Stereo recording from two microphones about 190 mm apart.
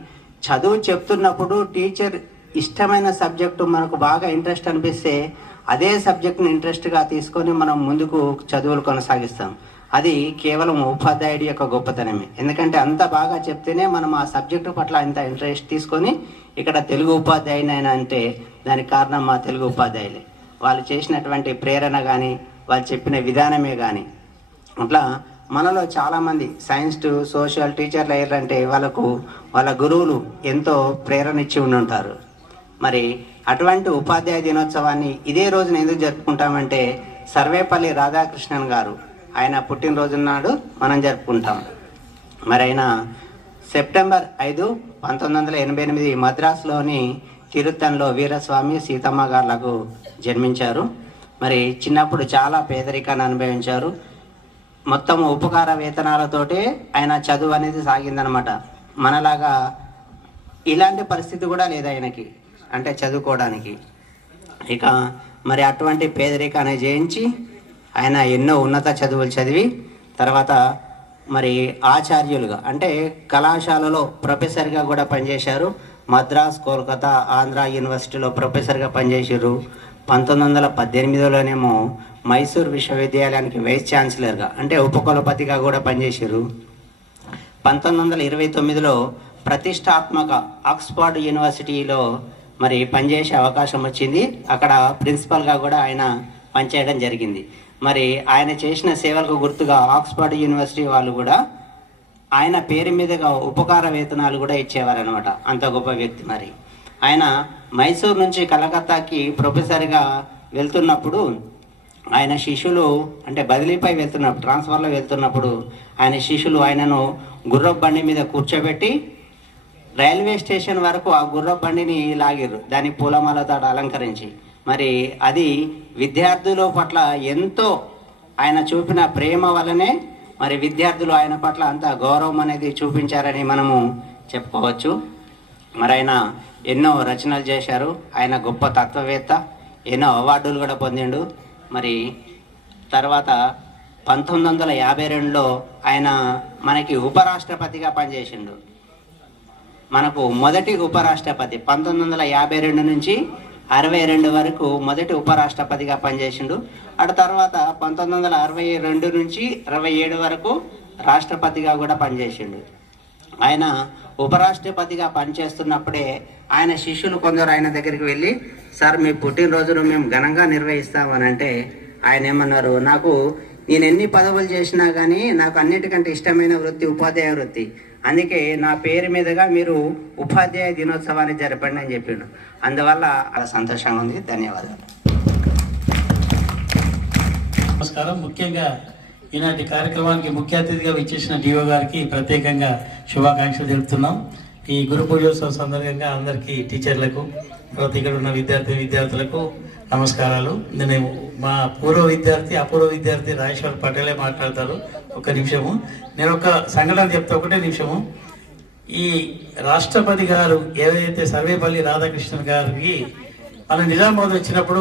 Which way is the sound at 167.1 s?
60° left (ahead or behind).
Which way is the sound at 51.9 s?
25° left (ahead or behind).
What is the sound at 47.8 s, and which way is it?
Speech, 20° left (ahead or behind).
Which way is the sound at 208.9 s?
20° left (ahead or behind).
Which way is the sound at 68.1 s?
30° left (ahead or behind).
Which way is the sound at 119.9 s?
35° left (ahead or behind).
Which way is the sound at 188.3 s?
25° left (ahead or behind).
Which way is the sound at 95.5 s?
35° left (ahead or behind).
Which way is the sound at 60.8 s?
25° left (ahead or behind).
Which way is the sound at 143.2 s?
30° left (ahead or behind).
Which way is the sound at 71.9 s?
30° left (ahead or behind).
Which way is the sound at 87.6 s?
35° left (ahead or behind).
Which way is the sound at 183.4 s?
35° left (ahead or behind).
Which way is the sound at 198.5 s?
20° left (ahead or behind).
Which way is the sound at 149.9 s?
30° left (ahead or behind).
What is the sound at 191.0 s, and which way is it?
A man's voice, 25° left (ahead or behind).